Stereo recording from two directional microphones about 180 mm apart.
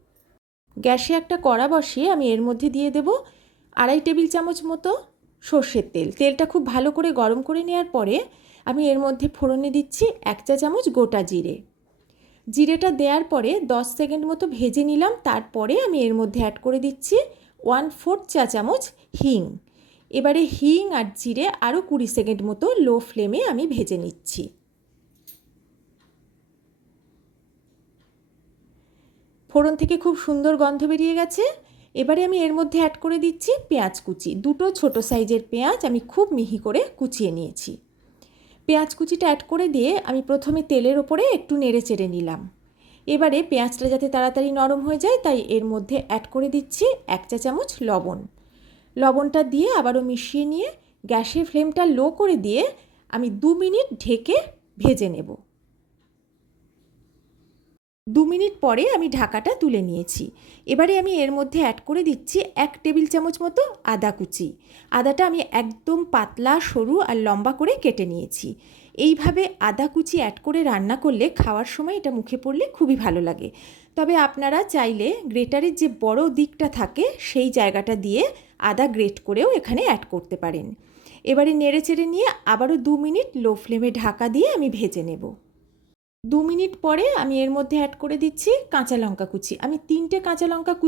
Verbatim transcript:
গ্যাসে একটা কড়া বসিয়ে আমি এর মধ্যে দিয়ে দেব আড়াই টেবিল চামচ মতো সর্ষের তেল। তেলটা খুব ভালো করে গরম করে নেওয়ার পরে আমি এর মধ্যে ফোড়নে দিচ্ছি এক চা চামচ গোটা জিরে। জিরেটা দেওয়ার পরে দশ সেকেন্ড মতো ভেজে নিলাম। তারপরে আমি এর মধ্যে অ্যাড করে দিচ্ছি ওয়ান ফোর্থ চা চামচ হিং। এবারে হিং আর জিরে আরও কুড়ি সেকেন্ড মতো লো ফ্লেমে আমি ভেজে নিচ্ছি। ফোড়ন থেকে খুব সুন্দর গন্ধ বেরিয়ে গেছে। এবারে আমি এর মধ্যে অ্যাড করে দিচ্ছি পেঁয়াজ কুচি। দুটো ছোট সাইজের পেঁয়াজ আমি খুব মিহি করে কুচিয়ে নিয়েছি। পেঁয়াজ কুচিটা অ্যাড করে দিয়ে আমি প্রথমে তেলের ওপরে একটু নেড়ে চেড়ে নিলাম। এবারে পেঁয়াজটা যাতে তাড়াতাড়ি নরম হয়ে যায় তাই এর মধ্যে অ্যাড করে দিচ্ছি এক চা চামচ লবণ। লবণটা দিয়ে আবারও মিশিয়ে নিয়ে গ্যাসের ফ্লেমটা লো করে দিয়ে আমি দু মিনিট ঢেকে ভেজে নেব। দু মিনিট পরে আমি ঢাকাটা তুলে নিয়েছি। এবারে আমি এর মধ্যে অ্যাড করে দিচ্ছি এক টেবিল চামচ মতো আদা কুচি। আদাটা আমি একদম পাতলা সরু আর লম্বা করে কেটে নিয়েছি। এইভাবে আদা কুচি অ্যাড করে রান্না করলে খাওয়ার সময় এটা মুখে পড়লে খুবই ভালো লাগে। তবে আপনারা চাইলে গ্রেটারের যে বড় দিকটা থাকে সেই জায়গাটা দিয়ে আদা গ্রেট করেও এখানে অ্যাড করতে পারেন। এবারে নেড়ে চেড়ে নিয়ে আবারও দু মিনিট লো ফ্লেমে ঢাকা দিয়ে আমি ভেজে নেব। দু মিনিট পরে আমি এর মধ্যে অ্যাড করে দিচ্ছি কাঁচা লঙ্কা কুচি। আমি তিনটে কাঁচা লঙ্কা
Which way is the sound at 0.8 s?
40° right (ahead or behind).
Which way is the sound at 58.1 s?
45° right (ahead or behind).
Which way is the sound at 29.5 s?
30° right (ahead or behind).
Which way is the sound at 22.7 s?
35° right (ahead or behind).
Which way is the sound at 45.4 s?
30° right (ahead or behind).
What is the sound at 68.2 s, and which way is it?
A woman's voice, 45° right (ahead or behind).